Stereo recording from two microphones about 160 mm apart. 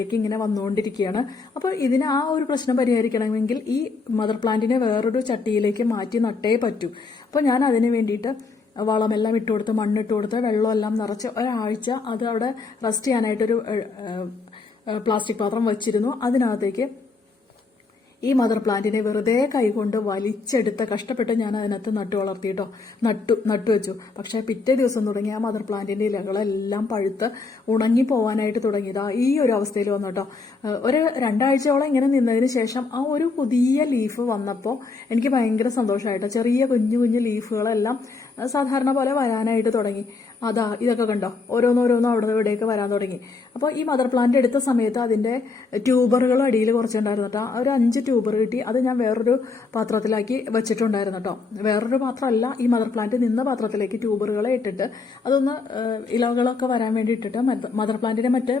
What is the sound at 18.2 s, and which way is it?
A woman's voice, 20° left (ahead or behind).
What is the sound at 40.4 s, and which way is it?
A woman's voice, 25° left (ahead or behind).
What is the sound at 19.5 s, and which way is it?
A woman's voice, 20° left (ahead or behind).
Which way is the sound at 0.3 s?
20° left (ahead or behind).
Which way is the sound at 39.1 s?
20° left (ahead or behind).